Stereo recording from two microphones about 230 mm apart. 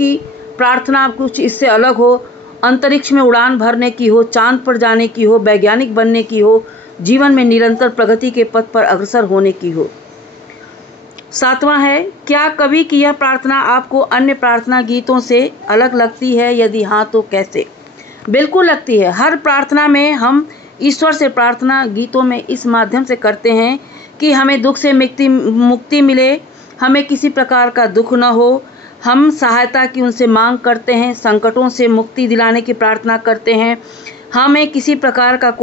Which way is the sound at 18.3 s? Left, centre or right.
Centre.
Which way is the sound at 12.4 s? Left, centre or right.
Centre.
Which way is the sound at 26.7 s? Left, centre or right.
Centre.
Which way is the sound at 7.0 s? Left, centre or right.
Centre.